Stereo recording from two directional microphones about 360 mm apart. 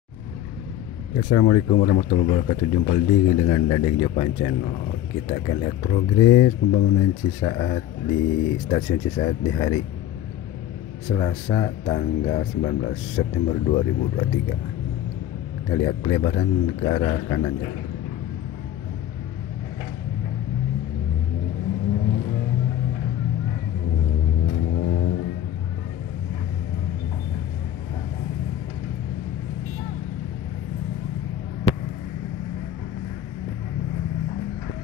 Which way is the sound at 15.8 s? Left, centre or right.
Left.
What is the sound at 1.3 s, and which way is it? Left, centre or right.
Speech, centre.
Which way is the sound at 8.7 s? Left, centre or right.
Centre.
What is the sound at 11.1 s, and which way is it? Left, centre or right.
Speech, centre.